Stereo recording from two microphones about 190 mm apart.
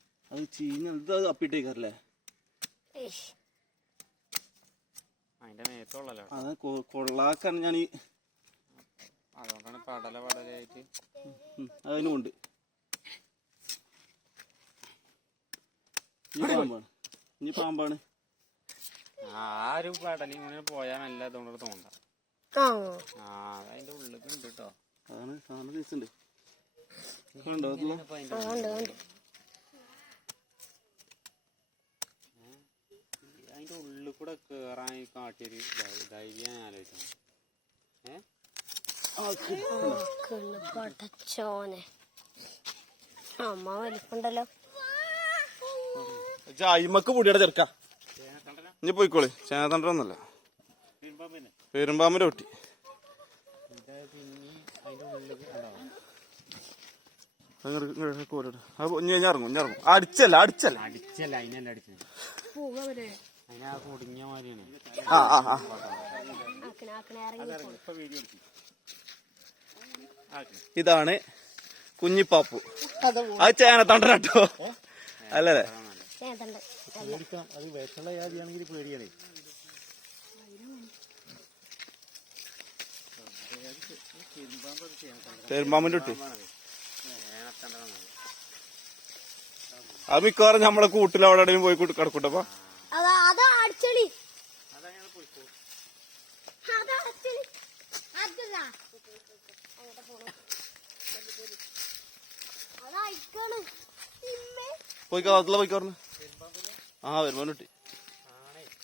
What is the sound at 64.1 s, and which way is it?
A man's voice, 30° right (ahead or behind).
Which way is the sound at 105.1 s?
Centre (ahead or behind).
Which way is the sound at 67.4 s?
20° right (ahead or behind).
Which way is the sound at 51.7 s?
5° left (ahead or behind).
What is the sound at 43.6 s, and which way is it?
Speech, 5° right (ahead or behind).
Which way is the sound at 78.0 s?
25° right (ahead or behind).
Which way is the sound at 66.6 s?
5° left (ahead or behind).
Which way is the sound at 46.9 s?
30° right (ahead or behind).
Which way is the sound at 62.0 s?
25° right (ahead or behind).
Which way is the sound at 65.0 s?
20° right (ahead or behind).